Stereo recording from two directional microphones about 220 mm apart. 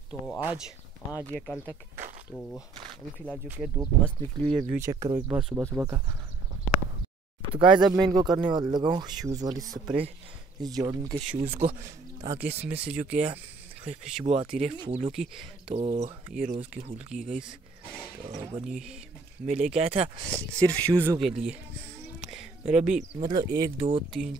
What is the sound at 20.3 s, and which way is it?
Speech, 15° right (ahead or behind).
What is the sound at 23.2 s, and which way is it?
Speech, 20° right (ahead or behind).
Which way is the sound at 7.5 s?
20° right (ahead or behind).